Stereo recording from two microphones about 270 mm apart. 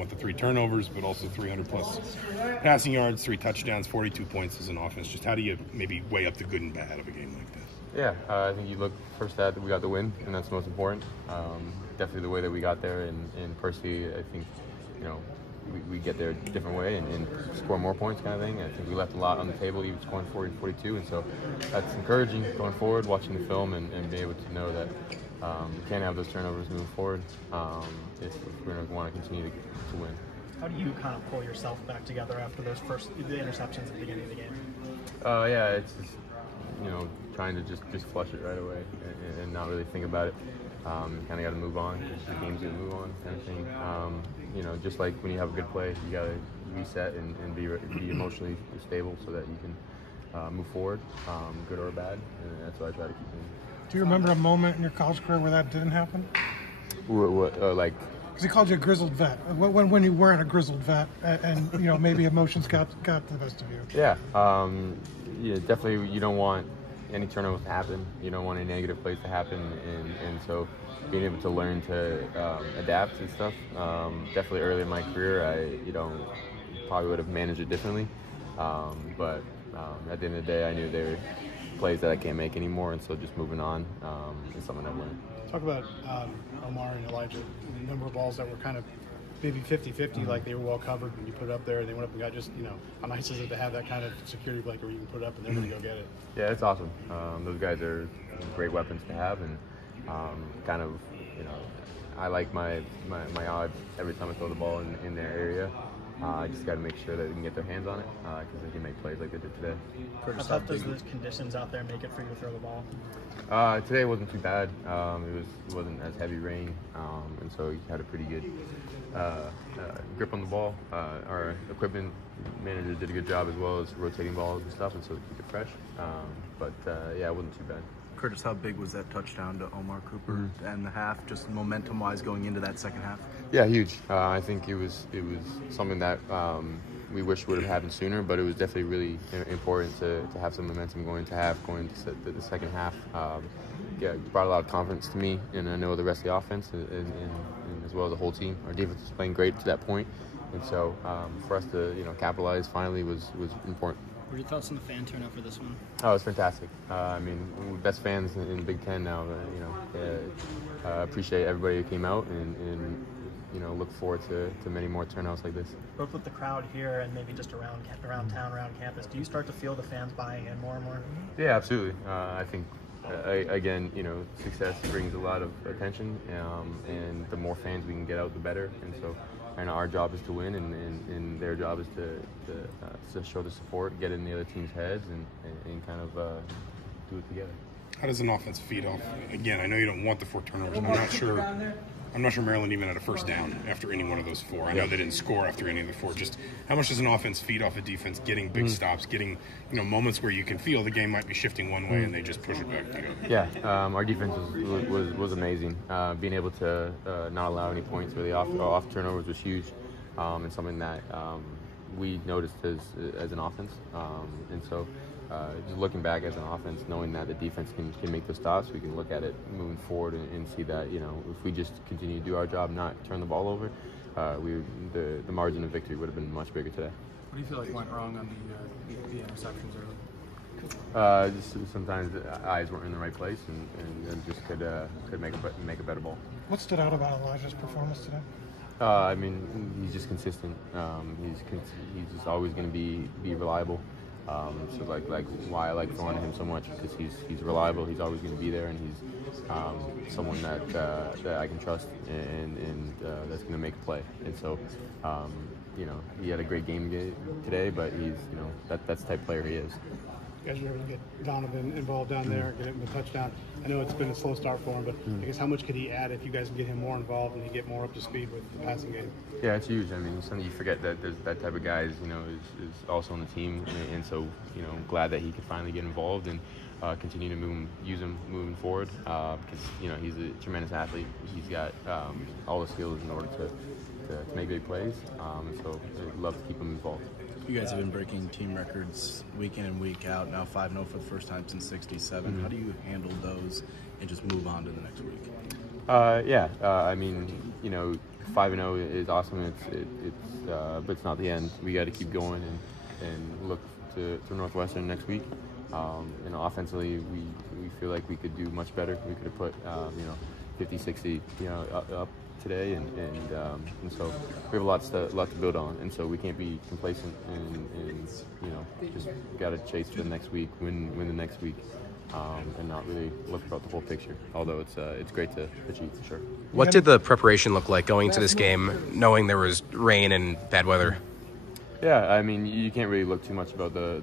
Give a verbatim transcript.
with the three turnovers, but also three hundred plus passing yards, three touchdowns, forty-two points as an offense. Just how do you maybe weigh up the good and bad of a game like this? Yeah, uh, I think you look first at that we got the win, and that's the most important. Um, definitely the way that we got there, and, and personally, I think, you know, we, we get there a different way and, and score more points kind of thing. I think we left a lot on the table, even scoring forty, forty-two, and so that's encouraging going forward, watching the film and, and being able to know that um, we can't have those turnovers moving forward um, if, if we're going to want to continue to, to win. How do you kind of pull yourself back together after those first the interceptions at the beginning of the game? Uh, yeah, it's just, you know, trying to just, just flush it right away and, and not really think about it. Um, kind of got to move on because the game's going to move on kind of thing. Um, you know, just like when you have a good play, you got to reset and, and be, be emotionally stable so that you can uh, move forward, um, good or bad, and that's what I try to keep doing. Do you remember a moment in your college career where that didn't happen? What, what uh, like? Because he called you a grizzled vet. When, when you weren't a grizzled vet, and, you know, maybe emotions got got the best of you. Yeah, um, yeah, definitely. You don't want any turnovers to happen. You don't want any negative plays to happen, and, and so being able to learn to um, adapt and stuff. Um, definitely early in my career, I you know probably would have managed it differently, um, but um, at the end of the day, I knew there were plays that I can't make anymore, and so just moving on um, is something I've learned. Talk about um, Omar and Elijah, the number of balls that were kind of maybe fifty fifty, mm-hmm. like they were well covered when you put it up there, and they went up and got just, you know, how nice is it to have that kind of security blanket where you can put it up and they're mm-hmm. going to go get it? Yeah, it's awesome. Um, those guys are great weapons to have, and um, kind of, you know, I like my, my, my odds every time I throw the ball in, in their area. Uh, I just got to make sure that they can get their hands on it because uh, they can make plays like they did today. How tough does the conditions out there make it for you to throw the ball? Uh, today wasn't too bad. Um, it was it wasn't as heavy rain, um, and so you had a pretty good uh, uh, grip on the ball. Uh, our equipment manager did a good job as well as rotating balls and stuff, and so to keep it fresh. Um, but uh, yeah, it wasn't too bad. Curtis, how big was that touchdown to Omar Cooper mm-hmm. and the half, just momentum-wise going into that second half? Yeah, huge. Uh, I think it was it was something that um, we wish would have happened sooner, but it was definitely really important to, to have some momentum going into half, going to the, the second half. Um, yeah, it brought a lot of confidence to me, and I know the rest of the offense, and, and, and as well as the whole team. Our defense was playing great to that point, and so um, for us to you know capitalize finally was was important. What are your thoughts on the fan turnout for this one? Oh, it's fantastic. Uh, I mean, best fans in, in Big Ten now. Uh, you know, uh, uh, appreciate everybody who came out, and, and you know, look forward to, to many more turnouts like this. Both with the crowd here and maybe just around around town, around campus, do you start to feel the fans buying in more and more? Yeah, absolutely. Uh, I think uh, I, again, you know, success brings a lot of attention, um, and the more fans we can get out, the better. And so. And our job is to win, and, and, and their job is to to, uh, to show the support, get in the other team's heads, and, and, and kind of uh, do it together. How does an offense feed off? Again, I know you don't want the four turnovers. I'm not sure. I'm not sure Maryland even had a first down after any one of those four. I know they didn't score after any of the four. Just how much does an offense feed off a defense getting big mm. stops, getting you know moments where you can feel the game might be shifting one way mm. and they just push it back to go? Yeah, um, our defense was was, was amazing. Uh, being able to uh, not allow any points for the off, off turnovers was huge, um, and something that um, we noticed as as an offense. Um, and so. Uh, just looking back as an offense, knowing that the defense can, can make those stops, we can look at it moving forward and, and see that, you know, if we just continue to do our job, not turn the ball over, uh, we the, the margin of victory would have been much bigger today. What do you feel like went wrong on the, uh, the, the interceptions early? Uh, just sometimes the eyes weren't in the right place and, and, and just could uh, could make a, make a better ball. What stood out about Elijah's performance today? Uh, I mean, he's just consistent. Um, he's he's just always going to be be reliable. Um, so like like why I like throwing to him so much, because he's he's reliable. He's always going to be there, and he's um, someone that uh, that I can trust and and uh, that's going to make a play. And so um, you know, he had a great game today, but he's you know that that's the type of player he is. You guys were able to get Donovan involved down there, get him a touchdown. I know it's been a slow start for him, but mm. I guess how much could he add if you guys can get him more involved and he get more up to speed with the passing game? Yeah, it's huge. I mean, something you forget that there's that type of guys, you know, is, is also on the team, and, and so you know, I'm glad that he could finally get involved and uh, continue to move him, use him moving forward, uh, because you know he's a tremendous athlete. He's got um, all the skills in order to to, to make big plays, um, and so I'd love to keep him involved. You guys have been breaking team records week in and week out, now five and oh for the first time since sixty-seven. Mm-hmm. How do you handle those and just move on to the next week? Uh, yeah, uh, I mean, you know, five and oh is awesome. It's, it, it's, uh, but it's not the end. We got to keep going and, and look to, to Northwestern next week. Um, you know, offensively, we, we feel like we could do much better. We could have put, um, you know, fifty, sixty, you know, up, up today, and and, um, and so we have a lot to, lot to build on, and so we can't be complacent and, and you know, just got to chase for the next week, win win the next week, um, and not really look about the whole picture, although it's uh, it's great to achieve for sure. What did the preparation look like going to this game, knowing there was rain and bad weather? Yeah, I mean, you can't really look too much about the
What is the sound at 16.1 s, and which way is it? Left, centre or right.
Speech, centre.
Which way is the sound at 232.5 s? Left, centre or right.
Centre.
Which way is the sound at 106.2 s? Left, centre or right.
Centre.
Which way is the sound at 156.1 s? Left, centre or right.
Centre.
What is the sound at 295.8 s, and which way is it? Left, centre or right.
Speech, centre.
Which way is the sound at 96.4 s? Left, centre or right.
Centre.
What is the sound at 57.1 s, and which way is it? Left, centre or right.
Speech, centre.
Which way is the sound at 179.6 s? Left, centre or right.
Centre.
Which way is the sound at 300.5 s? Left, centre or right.
Centre.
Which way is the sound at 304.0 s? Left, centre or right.
Centre.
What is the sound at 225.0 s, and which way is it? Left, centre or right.
Speech, centre.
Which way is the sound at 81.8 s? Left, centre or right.
Centre.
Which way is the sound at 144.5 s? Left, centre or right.
Centre.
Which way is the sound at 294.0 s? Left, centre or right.
Left.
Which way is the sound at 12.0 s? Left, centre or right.
Centre.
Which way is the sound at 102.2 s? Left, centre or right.
Centre.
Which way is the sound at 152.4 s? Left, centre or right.
Centre.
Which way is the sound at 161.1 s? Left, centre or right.
Centre.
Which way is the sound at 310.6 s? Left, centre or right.
Centre.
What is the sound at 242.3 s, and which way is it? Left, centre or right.
Speech, centre.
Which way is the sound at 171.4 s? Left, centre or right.
Centre.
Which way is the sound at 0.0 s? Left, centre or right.
Left.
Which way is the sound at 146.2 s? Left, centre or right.
Centre.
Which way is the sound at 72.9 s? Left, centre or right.
Centre.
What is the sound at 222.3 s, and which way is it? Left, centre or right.
Speech, centre.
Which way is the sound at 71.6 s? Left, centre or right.
Centre.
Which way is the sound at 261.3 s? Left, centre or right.
Left.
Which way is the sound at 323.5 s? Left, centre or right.
Centre.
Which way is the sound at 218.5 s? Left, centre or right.
Centre.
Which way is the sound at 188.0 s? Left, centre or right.
Left.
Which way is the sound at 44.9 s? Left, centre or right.
Centre.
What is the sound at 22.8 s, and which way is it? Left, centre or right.
Speech, centre.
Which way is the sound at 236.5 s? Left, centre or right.
Left.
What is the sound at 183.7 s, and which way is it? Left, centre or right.
Speech, centre.